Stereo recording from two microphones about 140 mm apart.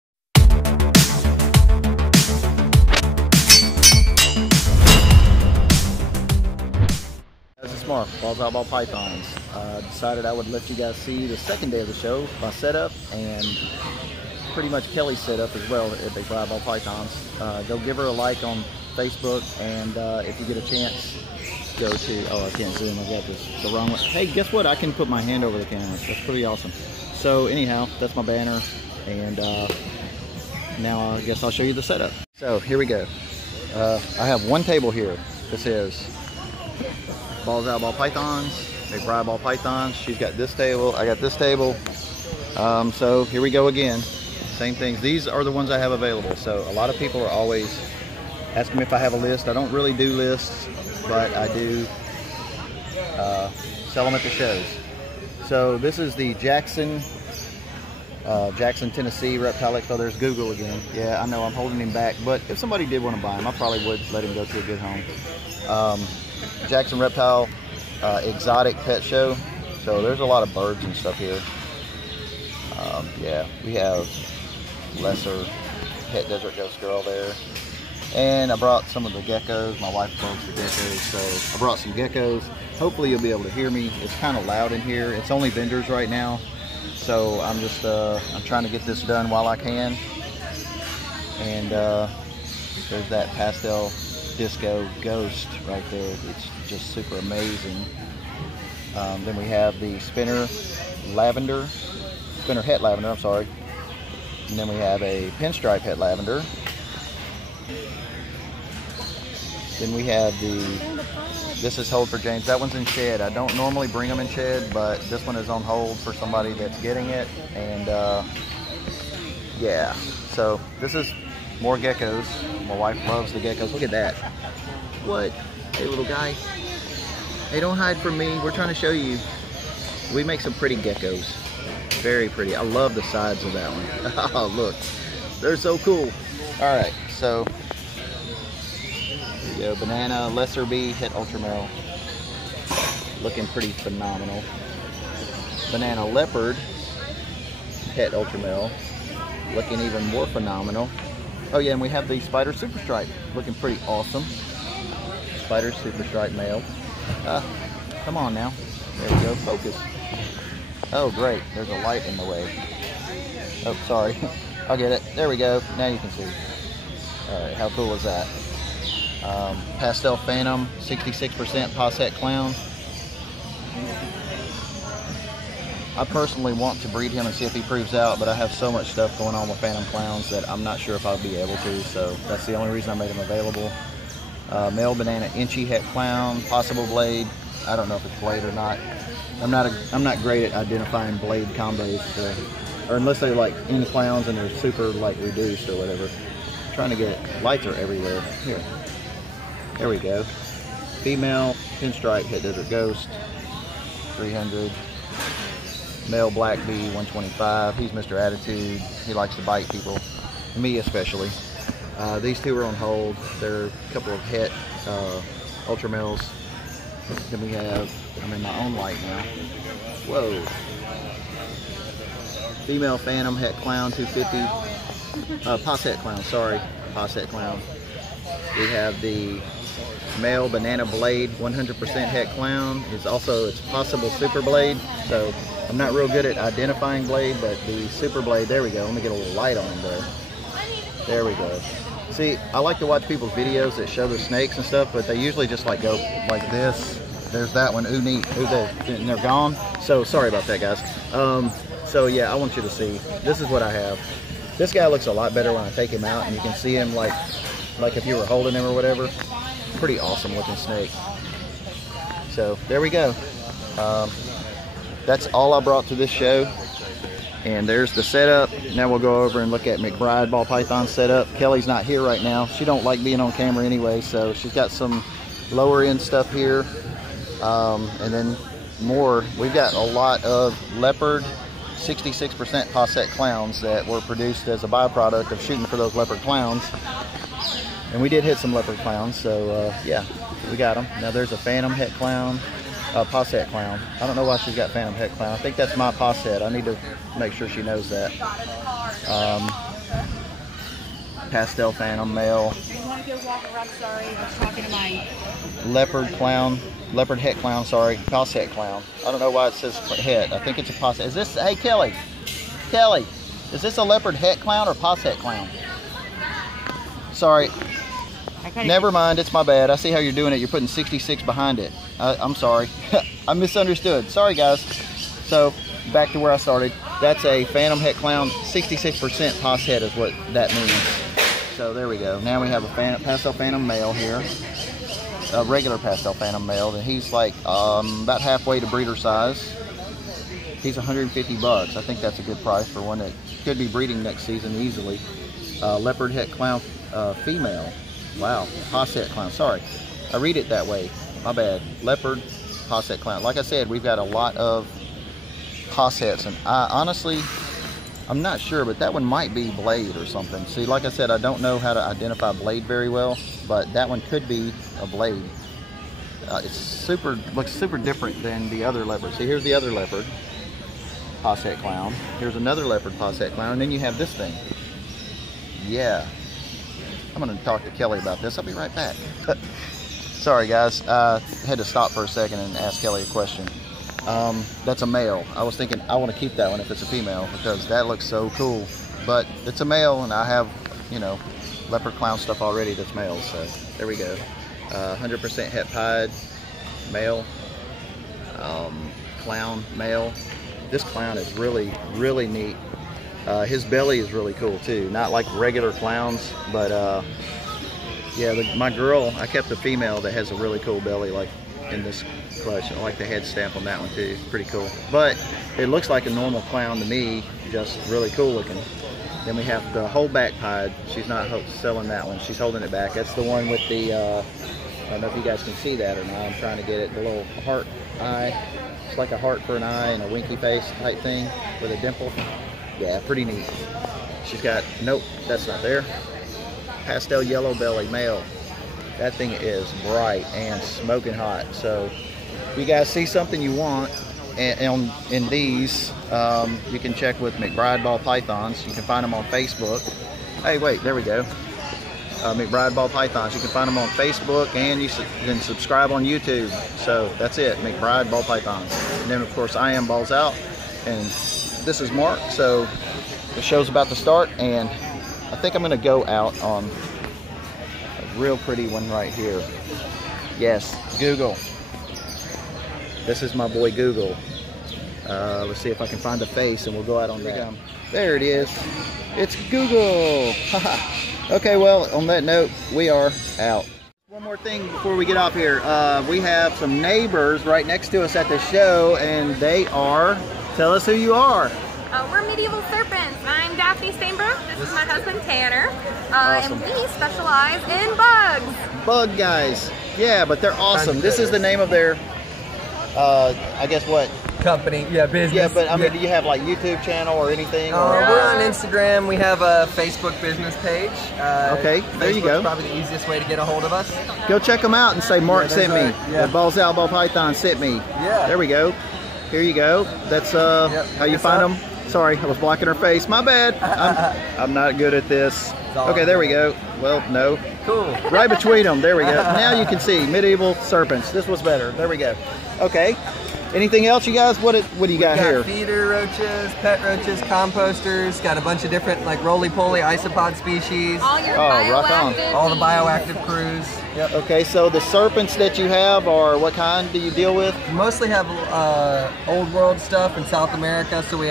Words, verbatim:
This is Mark, Balls Out Ball Pythons. Uh, decided I would let you guys see the second day of the show, my setup, and pretty much Kelly's setup as well at Big Fly Ball Pythons. Uh, go give her a like on Facebook, and uh, if you get a chance, go to, oh, I can't see him, I got this the wrong way. Hey, guess what? I can put my hand over the camera. That's pretty awesome. So anyhow, that's my banner, and uh, now I guess I'll show you the setup. So here we go. Uh, I have one table here that says Balls Out Ball Pythons, Big Fry Ball Pythons. She's got this table, I got this table. Um, so here we go again. Same things. These are the ones I have available. So a lot of people are always asking me if I have a list. I don't really do lists, but I do uh, sell them at the shows. So this is the Jackson, uh, Jackson, Tennessee Reptile Expo. There's Google again. Yeah, I know I'm holding him back, but if somebody did want to buy him, I probably would let him go to a good home. Um, Jackson Reptile uh, Exotic Pet Show. So there's a lot of birds and stuff here. Um, yeah, we have lesser pet desert ghost girl there. And I brought some of the geckos. My wife loves the geckos, so I brought some geckos. Hopefully you'll be able to hear me. It's kind of loud in here. It's only vendors right now, so I'm just uh, I'm trying to get this done while I can. And uh, there's that pastel disco ghost right there. It's just super amazing. Um, then we have the spinner lavender, spinner het lavender. I'm sorry. And then we have a pinstripe het lavender. Then we have the, this is hold for James. That one's in shed. I don't normally bring them in shed, but this one is on hold for somebody that's getting it. And uh, yeah, so this is more geckos. My wife loves the geckos. Look at that. What? Hey, little guy. Hey, don't hide from me. We're trying to show you. We make some pretty geckos. Very pretty. I love the sides of that one. Oh, look. They're so cool. All right, so here we go. Banana Lesser Bee Het Ultramel. Looking pretty phenomenal. Banana Leopard Het Ultramel. Looking even more phenomenal. Oh yeah, and we have the Spider Super Stripe. Looking pretty awesome. Spider Super Stripe male. Uh, come on now. There we go. Focus. Oh great, there's a light in the way. Oh, sorry. I'll get it. There we go. Now you can see. Alright, how cool is that? Um, Pastel Phantom, sixty-six percent Posset Clown. I personally want to breed him and see if he proves out, but I have so much stuff going on with Phantom Clowns that I'm not sure if I'll be able to, so that's the only reason I made him available. Uh, male Banana Inchy Het Clown, Possible Blade. I don't know if it's blade or not. I'm not a, I'm not great at identifying blade combos, so, or unless they're like in clowns and they're super like reduced or whatever. I'm trying to get it. Lights are everywhere. Here, there we go. Female Pinstripe Het Desert Ghost, three hundred. Male Black Bee, one twenty-five. He's Mister Attitude. He likes to bite people, me especially. Uh, these two are on hold. They're a couple of Het uh, Ultramels. Then we have, I'm in my own light now. Whoa. Female Phantom Het Clown, two fifty. Uh, Posset Clown, sorry. Posset Clown. We have the male Banana Blade, one hundred percent Het Clown. It's also, it's Possible Super Blade. So I'm not real good at identifying blade, but the Super Blade, there we go. Let me get a little light on him there. There we go. See, I like to watch people's videos that show the snakes and stuff, but they usually just like go like this. There's that one. Ooh, neat. Ooh, they're, and they're gone. So sorry about that, guys. Um, so yeah, I want you to see. This is what I have. This guy looks a lot better when I take him out, and you can see him like, like if you were holding him or whatever. Pretty awesome looking snake. So there we go. Um, that's all I brought to this show. And there's the setup. Now we'll go over and look at McBride Ball Python setup. Kelly's not here right now. She don't like being on camera anyway, so she's got some lower end stuff here. Um, and then more, we've got a lot of leopard, sixty-six percent posset clowns that were produced as a byproduct of shooting for those leopard clowns. And we did hit some leopard clowns, so uh, yeah, we got them. Now there's a phantom het clown, uh, posset clown. I don't know why she's got phantom het clown. I think that's my posset. I need to make sure she knows that. Um, pastel phantom male. You want to go walk around? Sorry, I was talking to my leopard clown. Leopard het clown, sorry, posset clown. I don't know why it says het. I think it's a posset. Is this, hey Kelly, Kelly, is this a leopard het clown or posset clown? Sorry, never mind, it's my bad. I see how you're doing it. You're putting sixty-six behind it. I, I'm sorry, I misunderstood. Sorry guys. So back to where I started. That's a phantom het clown, sixty-six percent posset is what that means. So there we go. Now we have a phantom, pastel phantom male here. A regular pastel phantom male, and he's like um, about halfway to breeder size. He's one hundred fifty bucks. I think that's a good price for one that could be breeding next season easily. Uh, leopard het clown uh, female. Wow, posset clown. Sorry, I read it that way. My bad. Leopard posset clown. Like I said, we've got a lot of possets, and I honestly, I'm not sure, but that one might be blade or something. See, like I said, I don't know how to identify blade very well, but that one could be a blade. Uh, it's super, looks super different than the other leopard. See, here's the other leopard posset clown. Here's another leopard posset clown, and then you have this thing. Yeah, I'm gonna talk to Kelly about this. I'll be right back. Sorry guys, I had to stop for a second and ask Kelly a question. Um, that's a male. I was thinking I want to keep that one if it's a female because that looks so cool. But it's a male, and I have, you know, leopard clown stuff already that's male. So there we go. Uh, one hundred percent het pied male, um, clown male. This clown is really, really neat. Uh, his belly is really cool too. Not like regular clowns, but uh, yeah, the, my girl, I kept a female that has a really cool belly like in this collection. I like the head stamp on that one too. It's pretty cool. But it looks like a normal clown to me, just really cool looking. Then we have the whole back pied. She's not selling that one. She's holding it back. That's the one with the, uh, I don't know if you guys can see that or not. I'm trying to get it. The little heart eye. It's like a heart for an eye and a winky face type thing with a dimple. Yeah, pretty neat. She's got, nope, that's not there. Pastel yellow belly male. That thing is bright and smoking hot. So if you guys see something you want and, and in these, um, you can check with McBride Ball Pythons. You can find them on Facebook. Hey, wait, there we go. Uh, McBride Ball Pythons. You can find them on Facebook, and you can subscribe on YouTube. So that's it, McBride Ball Pythons. And then of course I am Balls Out, and this is Mark. So the show's about to start, and I think I'm gonna go out on a real pretty one right here. Yes, Google. This is my boy Google. Uh, let's see if I can find a face, and we'll go out on that. There it is. It's Google. Okay, well, on that note, we are out. One more thing before we get off here. Uh, we have some neighbors right next to us at the show, and they are, tell us who you are. Uh, we're Medieval Serpents. I'm Daphne Stainbrook. This is my husband, Tanner. Uh, awesome. And we specialize in bugs. Bug guys. Yeah, but they're awesome. This is the name of their, uh, I guess what? Company, yeah, business. Yeah, but I mean, yeah. Do you have like YouTube channel or anything? Uh, or? We're on Instagram. We have a Facebook business page. Uh, okay, there Facebook's you go. Probably the easiest way to get a hold of us. Go check them out and say Mark yeah, sent right. me. Yeah. The Balls Out Ball Python sent me. Yeah. There we go. Here you go. That's uh, yep. how you find up. them. Sorry, I was blocking her face. My bad. I'm, I'm not good at this. Okay, there we go. Well, no. Cool. Right between them. There we go. Now you can see Medieval Serpents. This was better. There we go. Okay. Anything else, you guys? What what do you got, got here? Feeder roaches, pet roaches, composters. Got a bunch of different like roly-poly isopod species. All your oh, rock on. All the bioactive crews. Yep. Okay, so the serpents that you have are what kind do you deal with? We mostly have uh, old world stuff in South America. So we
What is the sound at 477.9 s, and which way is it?
Speech, 15° left (ahead or behind).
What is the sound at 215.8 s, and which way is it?
Speech, 5° left (ahead or behind).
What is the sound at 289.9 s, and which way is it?
Speech, 15° left (ahead or behind).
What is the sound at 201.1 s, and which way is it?
Speech, 10° left (ahead or behind).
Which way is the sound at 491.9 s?
20° left (ahead or behind).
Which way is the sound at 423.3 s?
30° right (ahead or behind).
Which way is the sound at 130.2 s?
5° left (ahead or behind).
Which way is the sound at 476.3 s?
30° left (ahead or behind).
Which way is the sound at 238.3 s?
20° left (ahead or behind).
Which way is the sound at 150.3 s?
Centre (ahead or behind).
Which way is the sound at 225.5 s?
20° left (ahead or behind).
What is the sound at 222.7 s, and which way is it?
Speech, 25° left (ahead or behind).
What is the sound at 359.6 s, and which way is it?
Speech, 5° left (ahead or behind).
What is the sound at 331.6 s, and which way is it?
Speech, centre (ahead or behind).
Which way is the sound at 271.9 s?
25° left (ahead or behind).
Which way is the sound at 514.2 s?
10° left (ahead or behind).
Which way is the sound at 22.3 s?
45° left (ahead or behind).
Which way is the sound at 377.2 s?
Centre (ahead or behind).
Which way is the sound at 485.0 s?
5° left (ahead or behind).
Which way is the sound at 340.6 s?
15° left (ahead or behind).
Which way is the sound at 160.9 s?
10° left (ahead or behind).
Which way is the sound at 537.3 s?
10° right (ahead or behind).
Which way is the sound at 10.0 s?
25° left (ahead or behind).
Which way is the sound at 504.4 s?
10° right (ahead or behind).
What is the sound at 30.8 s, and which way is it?
Speech, 55° left (ahead or behind).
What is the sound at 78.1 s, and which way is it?
Speech, 10° left (ahead or behind).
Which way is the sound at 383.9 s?
5° left (ahead or behind).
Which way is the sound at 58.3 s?
20° left (ahead or behind).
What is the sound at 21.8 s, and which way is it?
Speech, 35° left (ahead or behind).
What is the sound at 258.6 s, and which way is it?
Speech, 15° left (ahead or behind).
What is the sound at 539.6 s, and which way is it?
Speech, 5° left (ahead or behind).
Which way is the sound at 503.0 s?
5° left (ahead or behind).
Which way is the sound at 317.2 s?
10° left (ahead or behind).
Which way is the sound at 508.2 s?
20° right (ahead or behind).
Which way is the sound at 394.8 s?
5° left (ahead or behind).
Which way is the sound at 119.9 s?
10° left (ahead or behind).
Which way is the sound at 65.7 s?
15° left (ahead or behind).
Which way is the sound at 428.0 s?
35° right (ahead or behind).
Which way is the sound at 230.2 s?
5° right (ahead or behind).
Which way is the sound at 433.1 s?
15° right (ahead or behind).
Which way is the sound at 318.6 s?
5° left (ahead or behind).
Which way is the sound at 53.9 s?
10° left (ahead or behind).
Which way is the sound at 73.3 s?
5° left (ahead or behind).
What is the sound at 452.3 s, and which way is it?
Speech, 10° left (ahead or behind).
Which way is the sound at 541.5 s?
35° left (ahead or behind).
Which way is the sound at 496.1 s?
15° left (ahead or behind).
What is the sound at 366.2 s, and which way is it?
Speech, 5° left (ahead or behind).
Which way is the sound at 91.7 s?
10° left (ahead or behind).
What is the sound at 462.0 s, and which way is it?
Speech, 10° left (ahead or behind).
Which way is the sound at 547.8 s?
25° right (ahead or behind).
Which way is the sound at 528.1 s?
10° left (ahead or behind).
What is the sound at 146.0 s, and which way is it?
Speech, 10° left (ahead or behind).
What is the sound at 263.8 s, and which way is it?
Speech, 10° left (ahead or behind).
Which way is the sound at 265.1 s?
5° left (ahead or behind).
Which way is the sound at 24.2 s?
55° left (ahead or behind).